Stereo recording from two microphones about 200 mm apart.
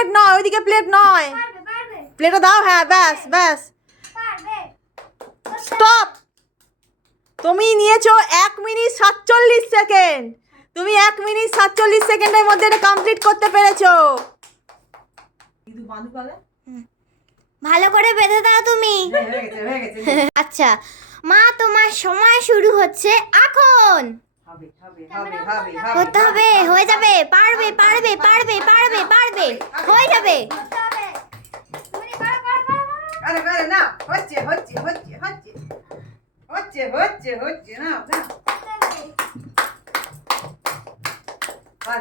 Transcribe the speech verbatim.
নয়, ওইদিকে প্লেট নয়। প্লেটটা দাও। হ্যাঁ ব্যাস ব্যাস, স্টপ। তুমি নিয়েছো এক মিনিট সাতচল্লিশ সেকেন্ড। তুমি এক মিনিট সাতচল্লিশ সেকেন্ডের মধ্যে এটা কমপ্লিট করতে পেরেছো। ভালো করে বেঁধে দাও তুমি। আচ্ছা মা, তোমার সময় শুরু হচ্ছে এখন। করতে হবে, হয়ে যাবে, পারবে পারবে পারবে পারবে পারবে, হয়ে যাবে। হচ্ছে হচ্ছে হচ্ছে না।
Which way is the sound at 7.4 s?
Centre (ahead or behind).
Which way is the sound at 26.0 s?
40° right (ahead or behind).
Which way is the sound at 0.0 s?
Centre (ahead or behind).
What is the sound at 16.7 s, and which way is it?
A child's voice, 40° right (ahead or behind).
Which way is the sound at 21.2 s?
40° right (ahead or behind).